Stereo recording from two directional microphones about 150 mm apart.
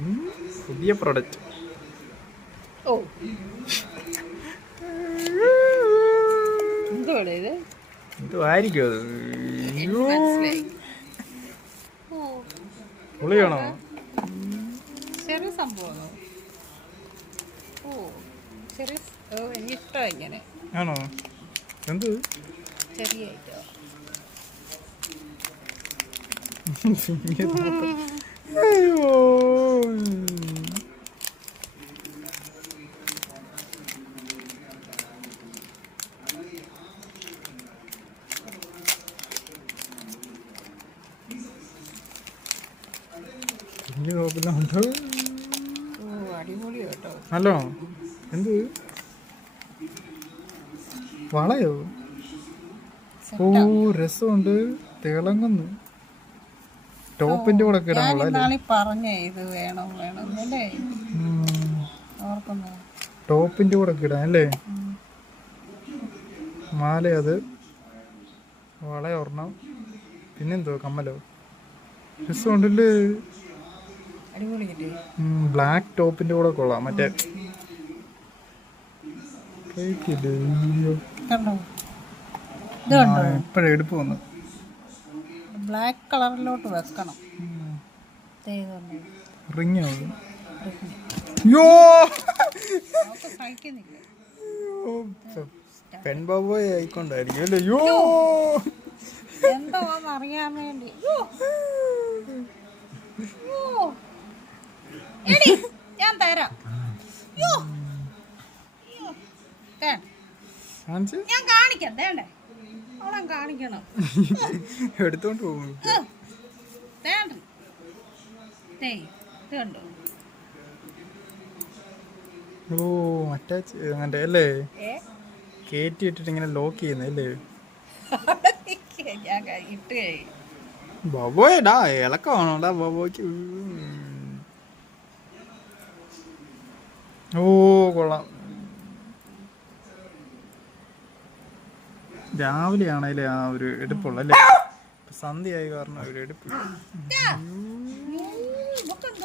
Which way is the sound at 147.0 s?
90° right.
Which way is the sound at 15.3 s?
65° right (ahead or behind).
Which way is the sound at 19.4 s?
50° right (ahead or behind).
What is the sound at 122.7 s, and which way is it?
Speech, 20° left (ahead or behind).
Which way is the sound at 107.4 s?
25° right (ahead or behind).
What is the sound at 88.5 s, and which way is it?
A woman's voice, 25° right (ahead or behind).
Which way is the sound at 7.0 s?
60° right (ahead or behind).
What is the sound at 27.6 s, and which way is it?
Speech, 55° right (ahead or behind).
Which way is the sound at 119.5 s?
65° right (ahead or behind).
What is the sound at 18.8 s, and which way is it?
Speech, 70° right (ahead or behind).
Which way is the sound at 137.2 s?
10° left (ahead or behind).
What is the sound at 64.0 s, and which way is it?
Speech, 10° left (ahead or behind).